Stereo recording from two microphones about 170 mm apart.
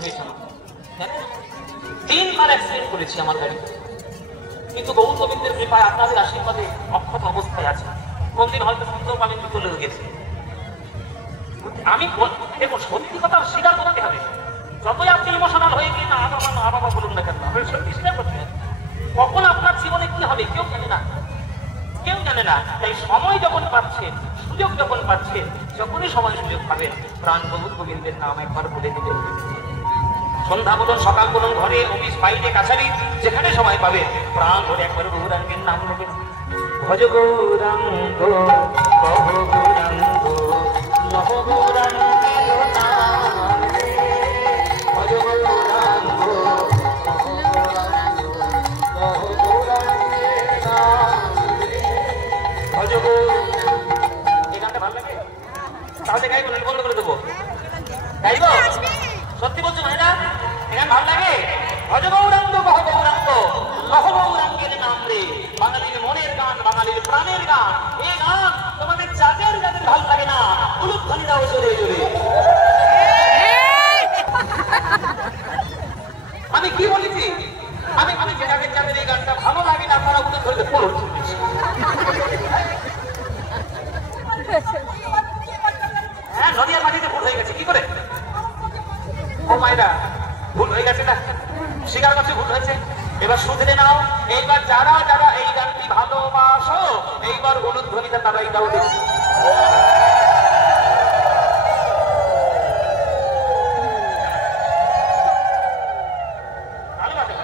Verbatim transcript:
তিনবার অ্যাক্সিডেন্ট করেছি আমার গাড়িতে, কিন্তু গৌর গোবিন্দের কৃপায় আপনাদের আশীর্বাদে অক্ষত অবস্থায় আছে। কোনদিন হয়তো শুনতেও পাবেন চলে গেছে। আমি দেখুন, সত্যি কথা স্বীকার করতে হবে। যতই আপনি ইমোশনাল হয়ে গিয়ে না আবা আবা বলুন না কেন, আপনি সত্যি স্বীকার করতে হবে। কখন আপনার জীবনে কি হবে কেউ জানে না, কেউ জানে না। তাই সময় যখন পাচ্ছেন, সুযোগ যখন পাচ্ছেন, যখনই সময় সুযোগ পাবেন, প্রাণ গৌর গোবিন্দের নাম একবার বলে দিবেন। সন্ধ্যা বলুন, সকাল বলুন, ঘরে, অফিস, বাইরে, কাছারি, যেখানে সময় পাবেন, প্রাণ ধরে একবার গৌরাঙ্গের নাম নেবেন। ভজ গৌরাঙ্গ বহ গৌরাঙ্গ লহ গৌরাঙ্গের নাম রে, ভজ গৌরাঙ্গ বহ গৌরাঙ্গ লহ গৌরাঙ্গের নাম রে, ভজ গৌরাঙ্গ। এই গানটা ভালো লাগে? তাহলে গাইব না, বন্ধ করে দেবো। গাইব? সত্যি বলছো ভাইরা? এখানে ভালো লাগে? ভজ গৌরাঙ্গ বহ গৌরাঙ্গ লহ গৌরাঙ্গের নাম রে, বাঙালির মনের গান, বাঙালির প্রাণের গান। এই গান তোমাদের যাদের যাদের ভালো লাগে না, উলুধ্বনি দাও জোরে জোরে। আমি কি বলেছি? আমি আমি যাদের যাদের এই গানটা ভালো লাগে না, আপনারা উলুধ্বনিতে পড়ুন। হ্যাঁ, নদিয়ার মাটিতে ভুল হয়ে গেছে। কি করে? ও মায়েরা, ভুল হয়ে গেছে না? স্বীকার করছে ভুল হয়েছে, এবার শুধরে নাও। এইবার যারা যারা এই গানটি ভালোবাসো, এইবার উলুধ্বনিটা তারাই দাও দেখি।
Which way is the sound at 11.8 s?
30° left (ahead or behind).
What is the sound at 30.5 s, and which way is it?
Speech, 30° left (ahead or behind).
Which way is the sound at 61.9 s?
25° left (ahead or behind).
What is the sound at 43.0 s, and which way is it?
Music, 25° left (ahead or behind).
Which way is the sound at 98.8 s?
60° right (ahead or behind).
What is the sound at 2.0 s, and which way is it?
Speech, 25° left (ahead or behind).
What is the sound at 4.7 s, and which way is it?
Speech, 30° left (ahead or behind).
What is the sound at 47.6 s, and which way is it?
Music, 25° left (ahead or behind).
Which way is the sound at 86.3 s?
20° left (ahead or behind).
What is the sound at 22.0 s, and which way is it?
A man's voice, 30° left (ahead or behind).